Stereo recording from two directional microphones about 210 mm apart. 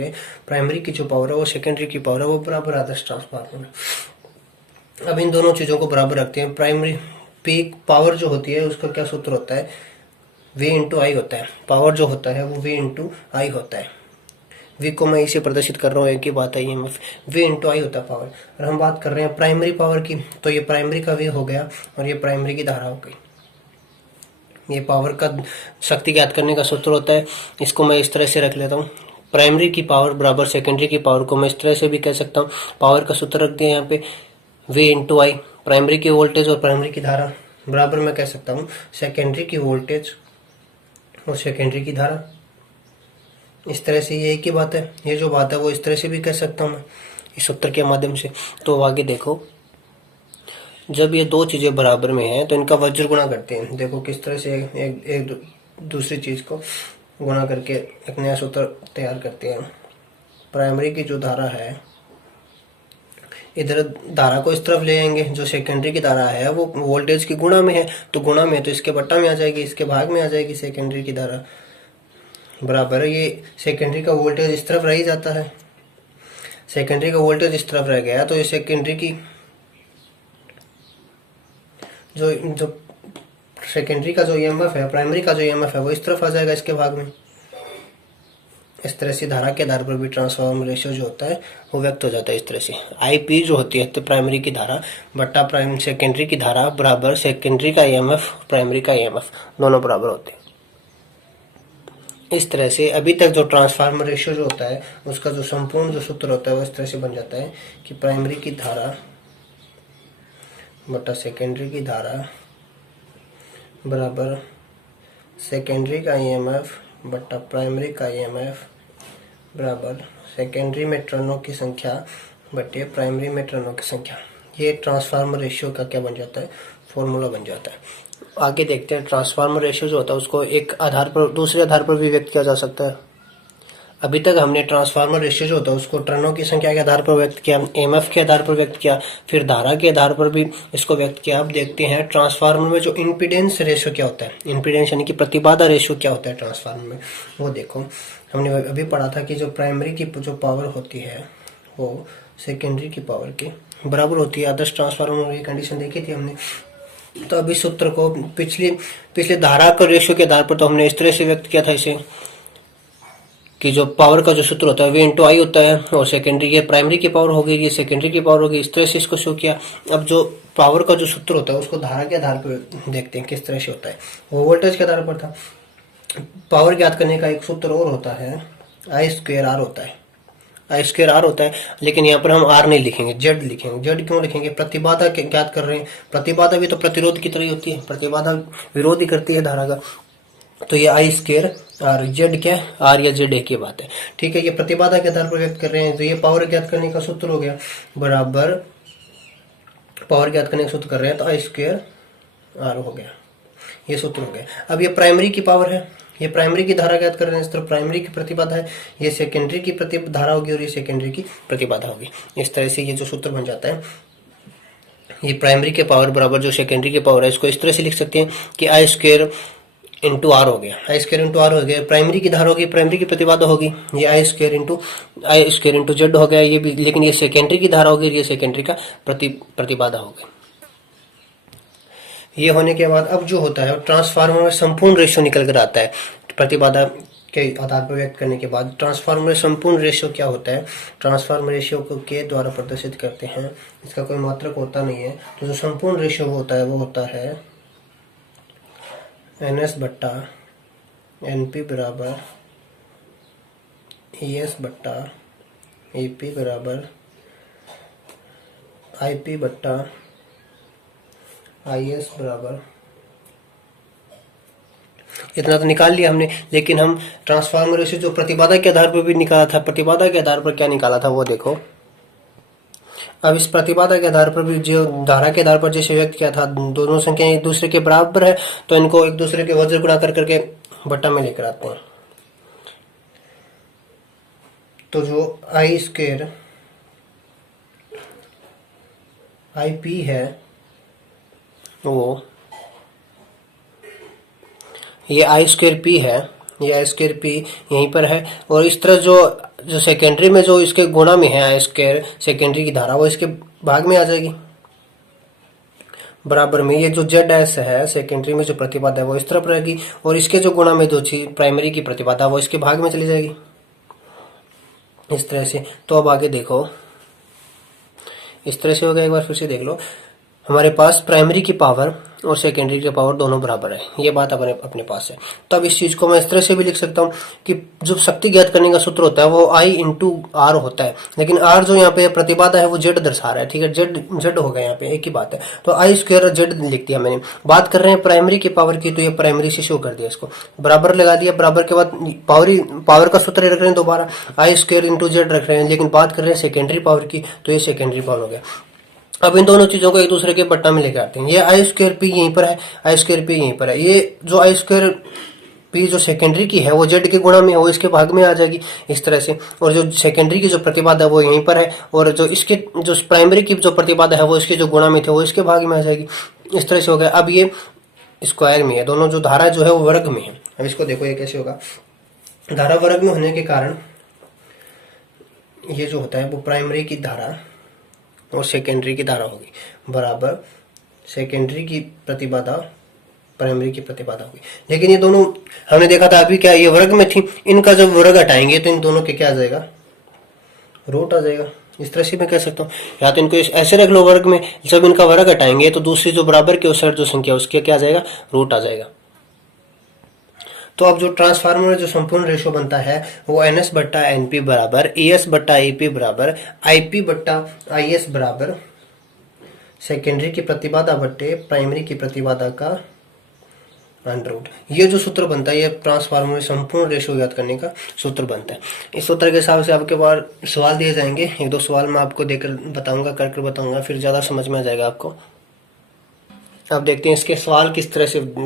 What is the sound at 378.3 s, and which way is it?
Speech, 45° left (ahead or behind).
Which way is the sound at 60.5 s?
45° left (ahead or behind).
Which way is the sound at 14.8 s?
45° left (ahead or behind).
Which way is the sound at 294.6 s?
20° left (ahead or behind).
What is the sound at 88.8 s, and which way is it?
Speech, 50° left (ahead or behind).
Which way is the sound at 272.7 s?
20° left (ahead or behind).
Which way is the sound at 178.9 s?
50° left (ahead or behind).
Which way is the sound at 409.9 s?
50° left (ahead or behind).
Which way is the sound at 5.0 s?
50° left (ahead or behind).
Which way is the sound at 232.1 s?
35° left (ahead or behind).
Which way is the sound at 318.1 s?
20° left (ahead or behind).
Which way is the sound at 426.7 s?
20° left (ahead or behind).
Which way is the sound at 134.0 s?
25° left (ahead or behind).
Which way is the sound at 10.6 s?
50° left (ahead or behind).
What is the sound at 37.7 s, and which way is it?
Speech, 45° left (ahead or behind).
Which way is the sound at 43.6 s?
45° left (ahead or behind).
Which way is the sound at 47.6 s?
35° left (ahead or behind).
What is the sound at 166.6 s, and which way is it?
Speech, 25° left (ahead or behind).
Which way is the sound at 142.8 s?
40° left (ahead or behind).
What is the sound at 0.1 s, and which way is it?
Speech, 50° left (ahead or behind).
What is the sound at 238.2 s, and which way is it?
Speech, 50° left (ahead or behind).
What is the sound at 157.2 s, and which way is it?
Speech, 45° left (ahead or behind).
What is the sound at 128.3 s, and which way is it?
Speech, 25° left (ahead or behind).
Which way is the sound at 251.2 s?
50° left (ahead or behind).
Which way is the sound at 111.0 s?
50° left (ahead or behind).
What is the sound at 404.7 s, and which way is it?
Speech, 35° left (ahead or behind).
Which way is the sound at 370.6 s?
40° left (ahead or behind).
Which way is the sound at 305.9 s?
25° left (ahead or behind).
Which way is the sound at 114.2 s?
50° left (ahead or behind).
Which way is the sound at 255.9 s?
50° left (ahead or behind).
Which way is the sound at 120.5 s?
45° left (ahead or behind).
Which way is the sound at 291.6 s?
35° left (ahead or behind).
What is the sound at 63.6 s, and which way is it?
Speech, 45° left (ahead or behind).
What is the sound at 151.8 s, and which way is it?
Speech, 45° left (ahead or behind).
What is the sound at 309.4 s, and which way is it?
Speech, 25° left (ahead or behind).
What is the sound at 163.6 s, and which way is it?
A man's voice, 30° left (ahead or behind).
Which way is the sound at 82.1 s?
45° left (ahead or behind).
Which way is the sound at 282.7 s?
30° left (ahead or behind).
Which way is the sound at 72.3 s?
45° left (ahead or behind).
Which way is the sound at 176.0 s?
50° left (ahead or behind).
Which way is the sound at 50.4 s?
25° left (ahead or behind).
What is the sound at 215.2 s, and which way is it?
Speech, 45° left (ahead or behind).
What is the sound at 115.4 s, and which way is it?
Speech, 50° left (ahead or behind).